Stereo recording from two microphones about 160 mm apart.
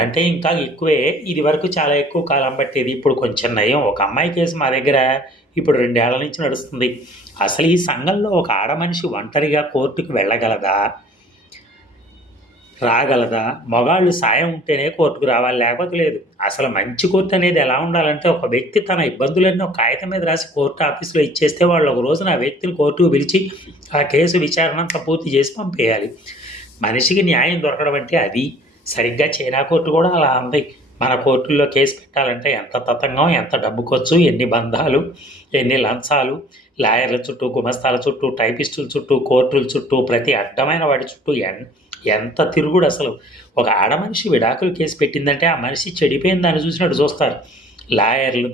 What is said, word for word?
అంటే ఇంకా ఎక్కువే. ఇది వరకు చాలా ఎక్కువ కాలం పట్టేది, ఇప్పుడు కొంచెం నయం. ఒక అమ్మాయి కేసు మా దగ్గర ఇప్పుడు రెండేళ్ల నుంచి నడుస్తుంది. అసలు ఈ సంఘంలో ఒక ఆడమనిషి ఒంటరిగా కోర్టుకు వెళ్ళగలదా, రాగలదా? మగాళ్ళు సాయం ఉంటేనే కోర్టుకు రావాలి, లేకపోతే లేదు. అసలు మంచి కోర్టు అనేది ఎలా ఉండాలంటే, ఒక వ్యక్తి తన ఇబ్బందులన్నీ ఒక కాగితం మీద రాసి కోర్టు ఆఫీసులో ఇచ్చేస్తే వాళ్ళు ఒక రోజున ఆ వ్యక్తిని కోర్టుకు పిలిచి ఆ కేసు విచారణ అంతా పూర్తి చేసి పంపేయాలి. మనిషికి న్యాయం దొరకడం అంటే అది. సరిగ్గా చైనా కోర్టు కూడా అలా ఉంది. మన కోర్టుల్లో కేసు పెట్టాలంటే ఎంత తతంగం, ఎంత డబ్బు ఖర్చు, ఎన్ని బంధాలు, ఎన్ని లంచాలు, లాయర్ల చుట్టూ, గుమస్తాల చుట్టూ, టైపిస్టుల చుట్టూ, కోర్టుల చుట్టూ, ప్రతి అడ్డమైన వాడి చుట్టూ ఎంత తిరుగుడు. అసలు ఒక ఆడమనిషి విడాకులు కేసు పెట్టిందంటే ఆ మనిషి చెడిపోయిన దాన్ని చూసినట్టు చూస్తారు లాయర్లు.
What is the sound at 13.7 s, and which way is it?
Speech, 40° left (ahead or behind).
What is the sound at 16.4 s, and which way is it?
A man's voice, 45° left (ahead or behind).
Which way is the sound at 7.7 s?
25° left (ahead or behind).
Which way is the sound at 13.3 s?
55° left (ahead or behind).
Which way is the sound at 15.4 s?
50° left (ahead or behind).